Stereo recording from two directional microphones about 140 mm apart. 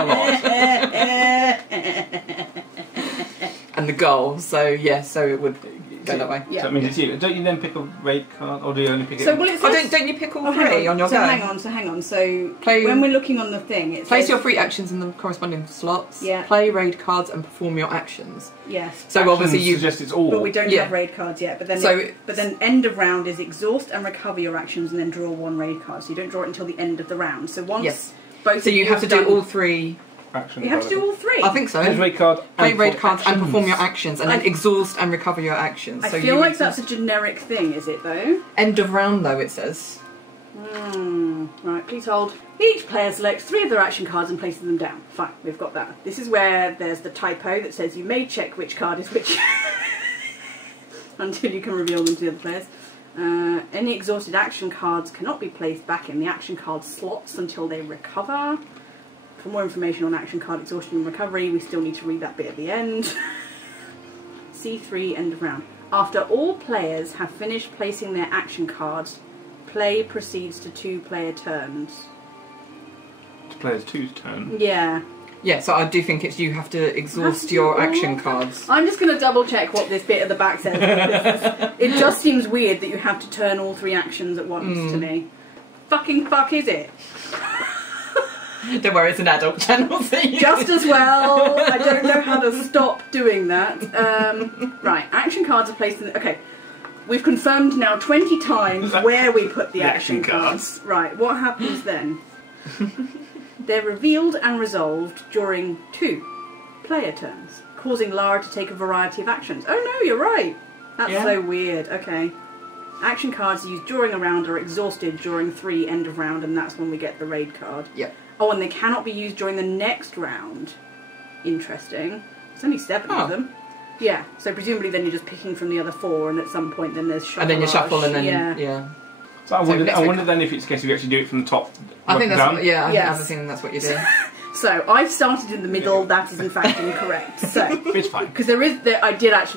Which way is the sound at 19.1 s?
20° left (ahead or behind).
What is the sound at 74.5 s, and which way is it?
Speech, 20° right (ahead or behind).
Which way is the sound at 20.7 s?
15° right (ahead or behind).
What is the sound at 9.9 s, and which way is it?
A woman's voice, 20° right (ahead or behind).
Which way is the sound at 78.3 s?
15° right (ahead or behind).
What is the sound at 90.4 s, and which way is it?
Speech, 15° right (ahead or behind).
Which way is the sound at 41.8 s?
15° right (ahead or behind).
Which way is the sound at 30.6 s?
20° right (ahead or behind).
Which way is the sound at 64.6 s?
20° right (ahead or behind).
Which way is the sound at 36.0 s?
20° right (ahead or behind).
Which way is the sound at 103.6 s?
15° right (ahead or behind).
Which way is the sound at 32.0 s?
20° left (ahead or behind).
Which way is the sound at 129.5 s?
20° left (ahead or behind).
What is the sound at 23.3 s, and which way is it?
Speech, 15° right (ahead or behind).